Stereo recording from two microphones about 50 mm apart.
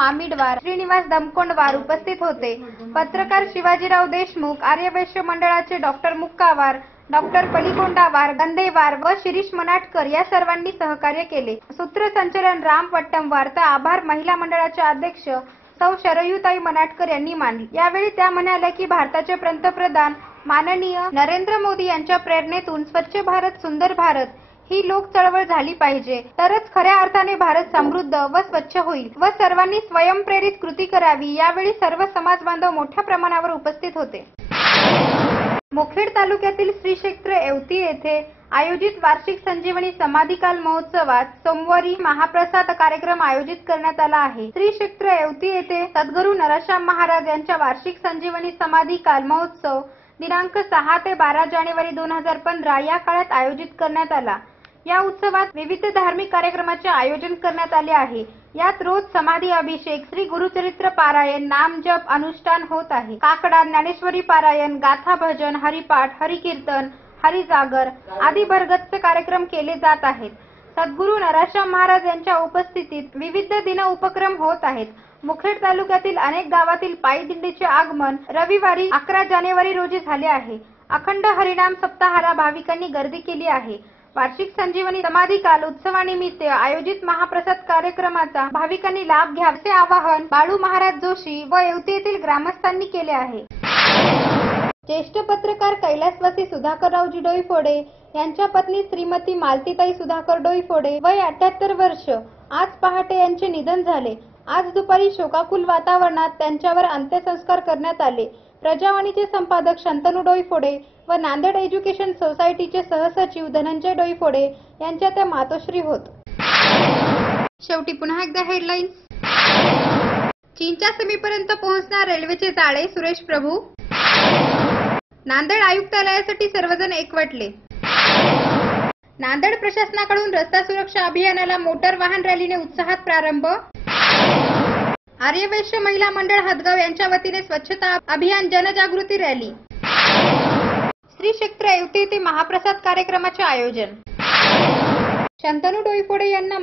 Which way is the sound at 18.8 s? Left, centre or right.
Centre.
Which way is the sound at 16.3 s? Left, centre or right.
Centre.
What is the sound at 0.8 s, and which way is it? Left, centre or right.
A woman's voice, centre.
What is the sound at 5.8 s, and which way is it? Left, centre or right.
A woman's voice, centre.